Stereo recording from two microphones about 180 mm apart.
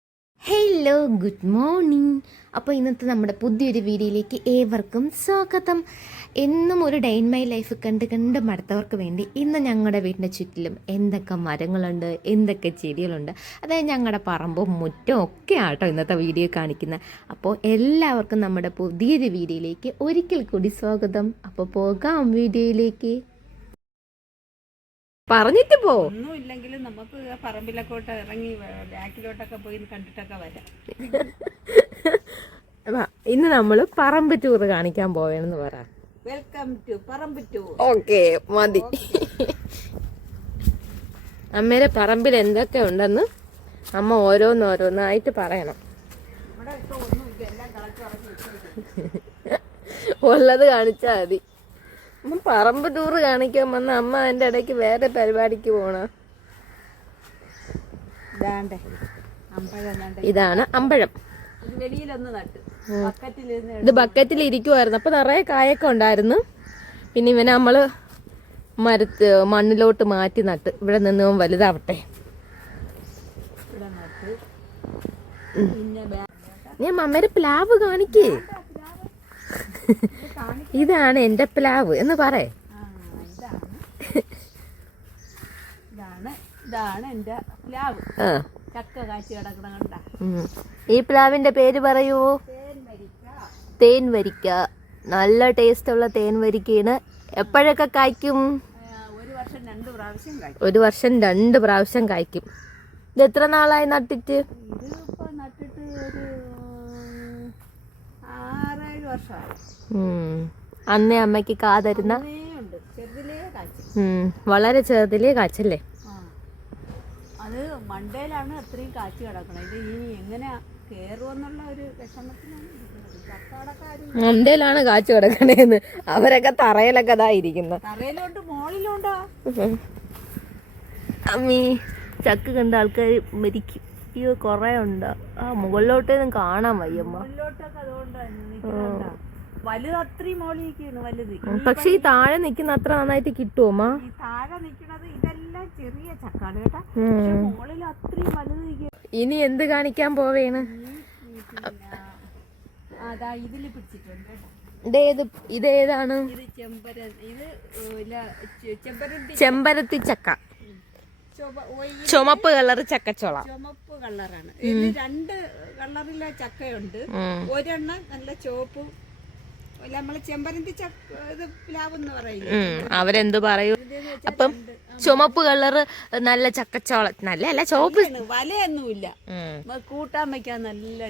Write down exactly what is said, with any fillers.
Hello, good morning. അപ്പോൾ ഇന്നത്തെ നമ്മുടെ പുതിയൊരു വീഡിയോയിലേക്ക് ഏവർക്കും സ്വാഗതം. എന്നും ഒരു ഡേ ഇൻ മൈ ലൈഫ് കണ്ട് കണ്ട് മടുത്തവർക്ക് വേണ്ടി ഇന്ന് ഞങ്ങളുടെ വീടിൻ്റെ ചുറ്റിലും എന്തൊക്കെ മരങ്ങളുണ്ട്, എന്തൊക്കെ ചെടികളുണ്ട്, അതായത് ഞങ്ങളുടെ പറമ്പും മുറ്റവും ഒക്കെ ആട്ടോ ഇന്നത്തെ വീഡിയോ കാണിക്കുന്നത്. അപ്പോൾ എല്ലാവർക്കും നമ്മുടെ പുതിയൊരു വീഡിയോയിലേക്ക് ഒരിക്കൽ കൂടി സ്വാഗതം. അപ്പോൾ പോകാം വീഡിയോയിലേക്ക്. പറഞ്ഞിട്ട് പോ. ഒന്നും ഇല്ലെങ്കിലും നമുക്ക് പറമ്പിലൊക്കെ ഇറങ്ങി ബാക്കിലോട്ടൊക്കെ പോയി കണ്ടിട്ടൊക്കെ വരാം. ഇന്ന് നമ്മൾ പറമ്പ് ടൂർ കാണിക്കാൻ പോയെന്ന് പറ. വെൽക്കം ടു പറമ്പ് ടൂർ. ഓക്കെ, മതി. അമ്മയുടെ പറമ്പിൽ എന്തൊക്കെ ഉണ്ടെന്ന് അമ്മ ഓരോന്നോരോന്നായിട്ട് പറയണം. ഉള്ളത് കാണിച്ചാൽ മതി. അമ്മ പറമ്പ് ടൂറ് കാണിക്കാൻ വന്ന അമ്മ അതിൻ്റെ ഇടയ്ക്ക് വേറെ പരിപാടിക്ക് പോണ. ഇതാണ് അമ്പഴം. ഇത് ബക്കറ്റിൽ ഇരിക്കുമായിരുന്നു. അപ്പൊ നിറയെ കായൊക്കെ ഉണ്ടായിരുന്നു. പിന്നെ ഇവനെ നമ്മള് മരത്ത് മണ്ണിലോട്ട് മാറ്റി നട്ട്. ഇവിടെ നിന്ന് വലുതാവട്ടെ. ഞാൻ അമ്മയുടെ പ്ലാവ് കാണിക്കേ. ഇതാണ് എന്റെ പ്ലാവ് എന്ന് പറയേ. ഈ പ്ലാവിന്റെ പേര് പറയൂ. തേൻ വരിക്ക. നല്ല ടേസ്റ്റ് ഉള്ള തേൻ വരിക്കയാണ്. എപ്പോഴൊക്കെ കായ്ക്കും? ഒരു വർഷം രണ്ട് പ്രാവശ്യം കായ്ക്കും. ഇത് എത്ര നാളായി നട്ടിട്ട്? അന്നേ അമ്മയ്ക്ക് കാതരുന്ന വളരെ ചെറുതിലേ കാച്ചല്ലേ. അത് മണ്ടയിലാണ് അത്രയും കാച്ചു കിടക്കണത്. ഇത് ഇനി എങ്ങനെ കേറുമെന്നുള്ള ഒരു വിഷമത്തിലാണ്. മണ്ടയിലാണ് കാച്ചു കിടക്കണേന്ന്. അവരൊക്കെ തറയിലൊക്കെ ഇതായിരിക്കുന്ന. തറയിലോട്ട് മോളിലോട്ടോ അമ്മീ ചക്ക് കണ്ട ആൾക്കാർ മരിക്കും. അയ്യോ, കൊറേ ഉണ്ട്. ആ മുകളിലോട്ടൊന്നും കാണാൻ വയ്യമ്മ. പക്ഷെ ഈ താഴെ നിക്കുന്ന അത്ര നന്നായിട്ട് കിട്ടുമോ? ഇനി എന്ത് കാണിക്കാൻ പോവേണ്? ഇതേതാണ്? ചെമ്പരത്തി ചക്ക. ചുമപ്പ് കളർ ചക്കച്ചോള. ചുമപ്പ് കളറാണ്. രണ്ട് കളറിലെ ചക്കയുണ്ട്. ഒരെണ്ണം നല്ല ചുവപ്പും. നമ്മള് ചെമ്പരത്തി ചക്ക ഇത് പ്ലാവെന്ന് പറയില്ലേ, അവരെന്ത് പറയൂ. അപ്പം ചുമപ്പ് കളറ് നല്ല ചക്കച്ചോള. നല്ല അല്ല ചുവപ്പ്. വലയൊന്നുമില്ല, കൂട്ടാൻ വെക്കാൻ നല്ല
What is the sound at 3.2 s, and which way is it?
A woman's voice, centre (ahead or behind).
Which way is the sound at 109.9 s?
20° left (ahead or behind).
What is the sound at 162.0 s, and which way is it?
A woman's voice, centre (ahead or behind).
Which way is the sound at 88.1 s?
15° left (ahead or behind).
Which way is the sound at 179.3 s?
30° left (ahead or behind).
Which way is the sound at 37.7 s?
20° left (ahead or behind).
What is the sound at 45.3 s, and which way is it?
Speech, 15° left (ahead or behind).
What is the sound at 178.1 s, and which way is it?
A woman's voice, 35° left (ahead or behind).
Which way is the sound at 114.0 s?
10° left (ahead or behind).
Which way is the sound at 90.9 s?
10° left (ahead or behind).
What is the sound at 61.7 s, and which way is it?
Speech, 10° right (ahead or behind).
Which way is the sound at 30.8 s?
15° left (ahead or behind).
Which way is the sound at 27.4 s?
5° left (ahead or behind).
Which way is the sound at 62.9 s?
10° left (ahead or behind).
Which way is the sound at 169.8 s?
55° left (ahead or behind).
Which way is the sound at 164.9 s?
75° left (ahead or behind).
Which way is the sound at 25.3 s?
10° left (ahead or behind).